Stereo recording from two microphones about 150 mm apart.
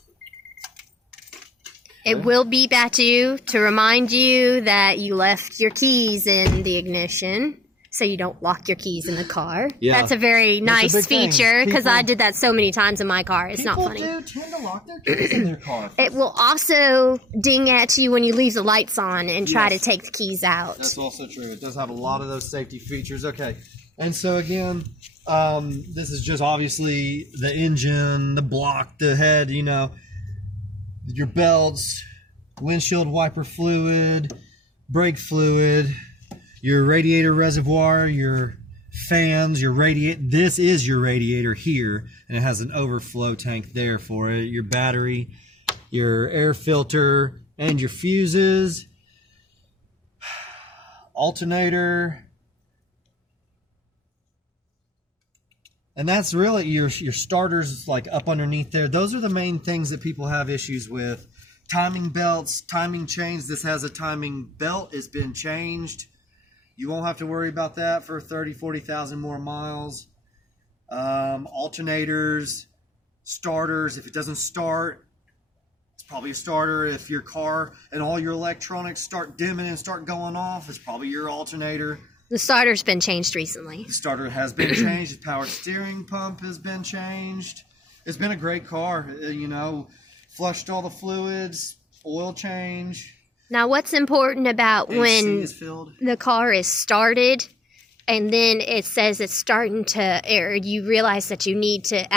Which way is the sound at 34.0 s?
45° right (ahead or behind).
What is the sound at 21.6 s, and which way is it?
Speech, 30° right (ahead or behind).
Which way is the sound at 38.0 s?
65° right (ahead or behind).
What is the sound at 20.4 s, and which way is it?
Speech, 20° right (ahead or behind).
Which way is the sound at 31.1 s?
60° right (ahead or behind).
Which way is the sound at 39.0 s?
75° right (ahead or behind).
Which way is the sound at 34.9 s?
55° right (ahead or behind).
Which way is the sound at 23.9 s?
35° right (ahead or behind).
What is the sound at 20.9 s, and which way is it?
Speech, 50° right (ahead or behind).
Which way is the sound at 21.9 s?
20° right (ahead or behind).